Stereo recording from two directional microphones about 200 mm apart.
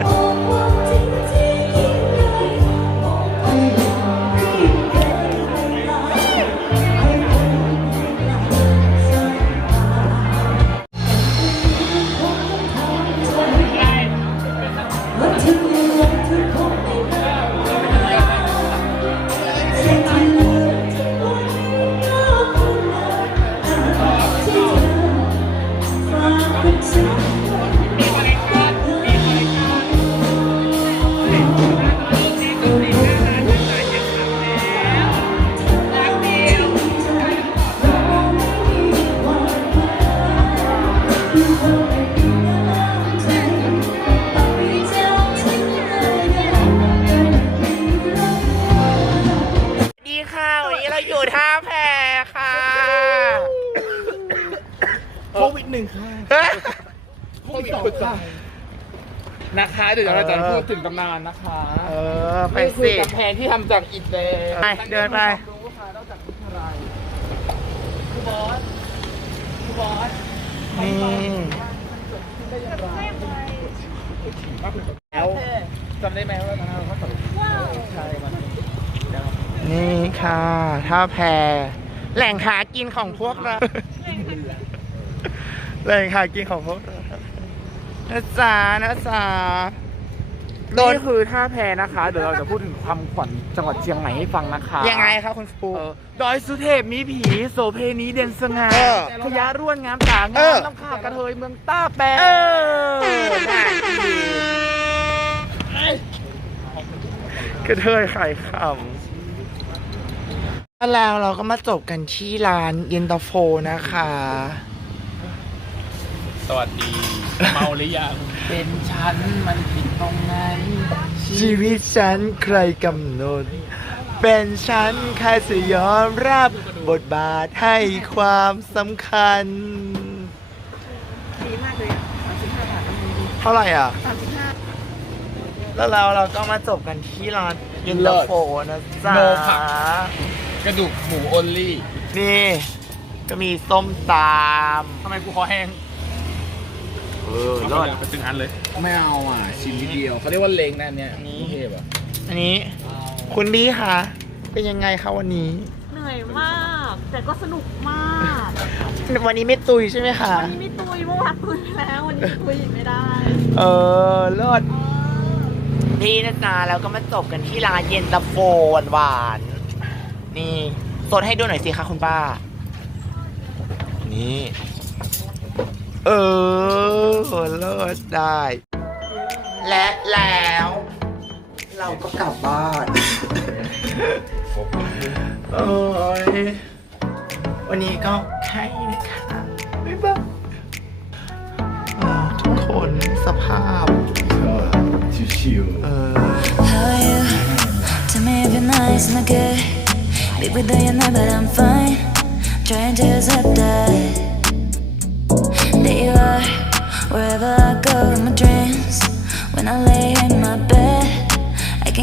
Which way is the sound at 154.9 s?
30° left (ahead or behind).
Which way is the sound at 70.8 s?
5° left (ahead or behind).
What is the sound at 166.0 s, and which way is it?
Speech, 5° left (ahead or behind).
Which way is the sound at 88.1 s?
Centre (ahead or behind).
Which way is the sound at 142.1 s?
10° left (ahead or behind).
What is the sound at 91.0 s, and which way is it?
Speech, 10° right (ahead or behind).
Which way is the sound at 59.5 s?
50° left (ahead or behind).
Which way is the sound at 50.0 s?
Centre (ahead or behind).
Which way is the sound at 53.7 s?
30° right (ahead or behind).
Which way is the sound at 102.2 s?
10° left (ahead or behind).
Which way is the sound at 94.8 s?
10° left (ahead or behind).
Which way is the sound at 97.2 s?
5° right (ahead or behind).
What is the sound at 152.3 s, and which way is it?
Speech, 5° left (ahead or behind).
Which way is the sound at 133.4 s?
5° left (ahead or behind).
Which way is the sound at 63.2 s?
25° left (ahead or behind).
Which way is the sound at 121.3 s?
5° left (ahead or behind).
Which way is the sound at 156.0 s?
15° left (ahead or behind).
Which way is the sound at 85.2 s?
5° left (ahead or behind).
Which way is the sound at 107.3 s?
5° left (ahead or behind).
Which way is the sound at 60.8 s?
30° left (ahead or behind).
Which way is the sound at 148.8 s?
45° left (ahead or behind).